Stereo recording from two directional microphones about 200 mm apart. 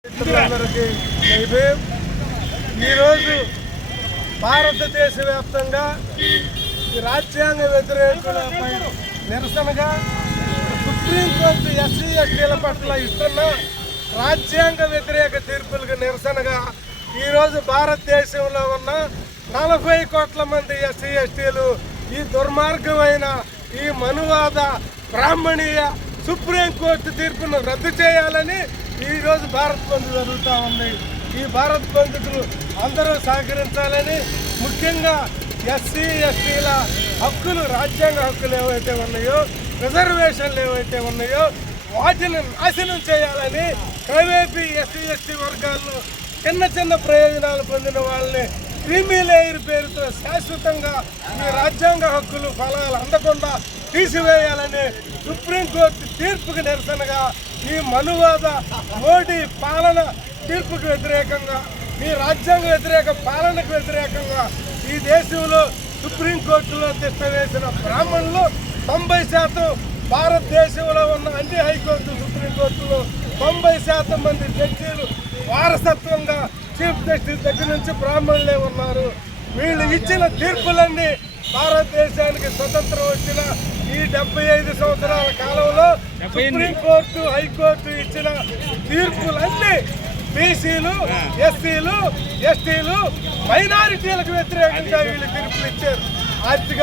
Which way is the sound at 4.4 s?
5° right (ahead or behind).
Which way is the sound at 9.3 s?
10° right (ahead or behind).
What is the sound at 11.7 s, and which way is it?
Speech, 15° right (ahead or behind).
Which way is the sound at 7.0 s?
15° right (ahead or behind).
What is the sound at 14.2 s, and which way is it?
Speech, 5° right (ahead or behind).